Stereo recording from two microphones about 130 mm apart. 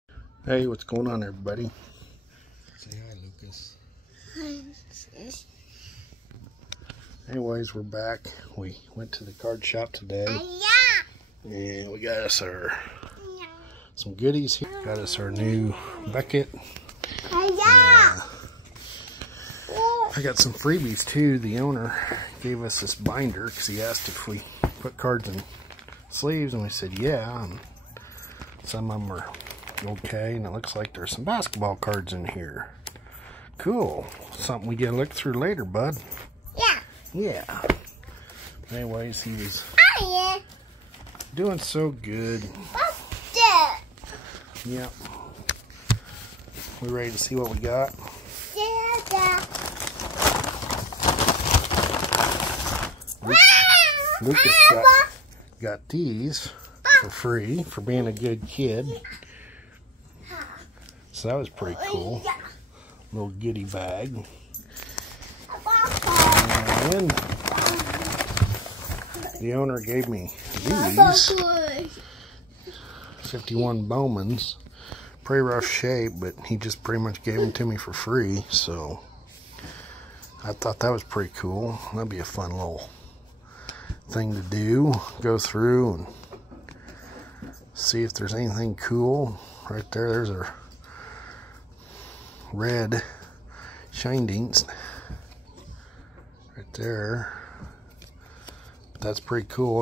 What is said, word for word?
Hey, what's going on, everybody? Say hi, Lucas. Hi. Anyways, we're back. We went to the card shop today. Yeah. And we got us our yeah. some goodies here. Got us our new bucket. Yeah. Uh, I got some freebies too. The owner gave us this binder because he asked if we put cards in sleeves, and we said yeah. And some of them are okay, and it looks like there's some basketball cards in here. Cool. Something we get to look through later, bud. Yeah. Yeah. Anyways, he was oh, yeah. doing so good. Yep. We ready to see what we got? Yeah. Lucas got, got these for free for being a good kid. So that was pretty cool. Little goodie bag. And the owner gave me these fifty-one Bowmans. Pretty rough shape, but he just pretty much gave them to me for free. So I thought that was pretty cool. That'd be a fun little thing to do. Go through and see if there's anything cool. Right there, there's a red Shine-Dinks right there. That's pretty cool.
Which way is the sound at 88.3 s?
15° left (ahead or behind).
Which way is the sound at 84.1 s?
15° left (ahead or behind).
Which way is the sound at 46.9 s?
15° left (ahead or behind).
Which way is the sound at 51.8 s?
30° left (ahead or behind).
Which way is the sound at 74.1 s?
10° left (ahead or behind).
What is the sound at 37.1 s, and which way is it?
Speech, 20° left (ahead or behind).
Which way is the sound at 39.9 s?
15° right (ahead or behind).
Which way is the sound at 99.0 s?
10° left (ahead or behind).